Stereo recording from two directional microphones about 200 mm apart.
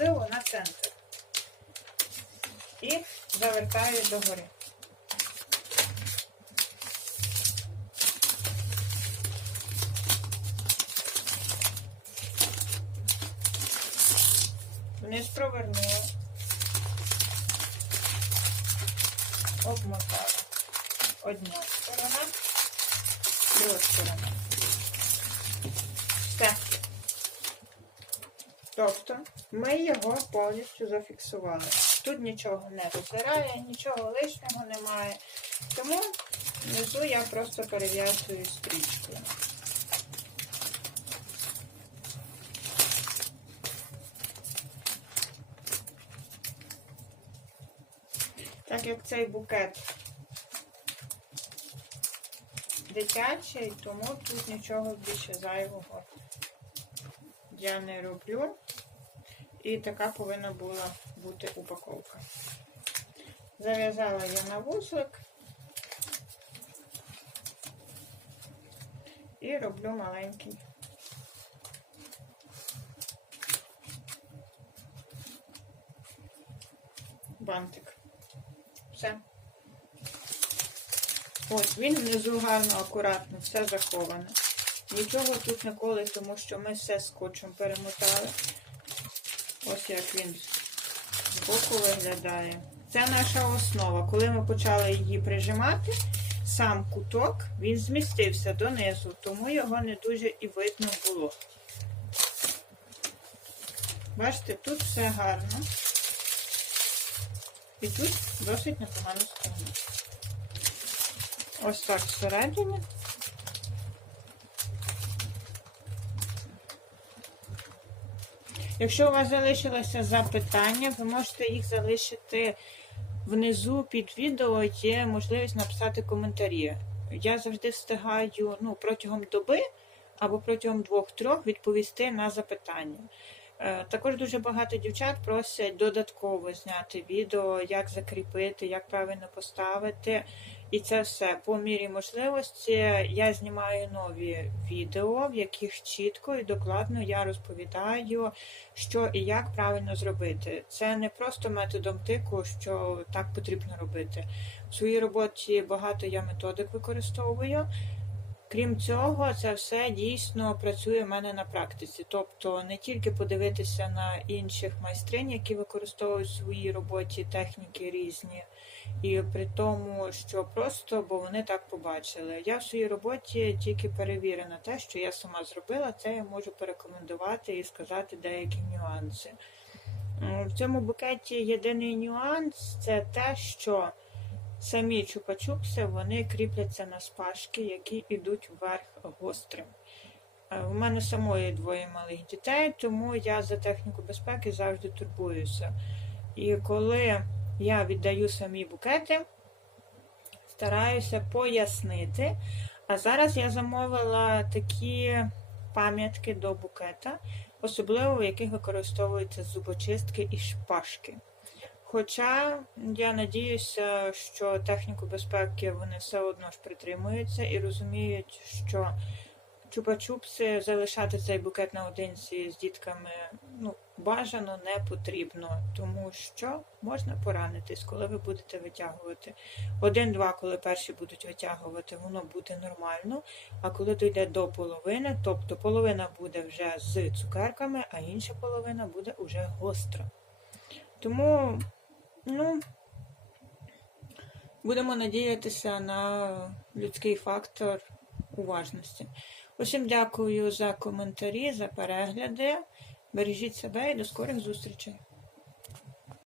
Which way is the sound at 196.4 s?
30° left (ahead or behind).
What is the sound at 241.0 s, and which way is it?
Speech, 30° left (ahead or behind).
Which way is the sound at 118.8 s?
35° left (ahead or behind).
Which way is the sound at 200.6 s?
30° left (ahead or behind).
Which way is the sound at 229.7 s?
30° left (ahead or behind).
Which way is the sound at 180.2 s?
30° left (ahead or behind).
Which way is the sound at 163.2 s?
30° left (ahead or behind).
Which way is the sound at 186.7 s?
30° left (ahead or behind).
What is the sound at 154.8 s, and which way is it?
Speech, 30° left (ahead or behind).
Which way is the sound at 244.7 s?
30° left (ahead or behind).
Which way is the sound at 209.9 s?
30° left (ahead or behind).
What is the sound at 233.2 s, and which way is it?
Speech, 30° left (ahead or behind).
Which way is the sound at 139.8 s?
30° left (ahead or behind).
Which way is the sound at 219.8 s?
30° left (ahead or behind).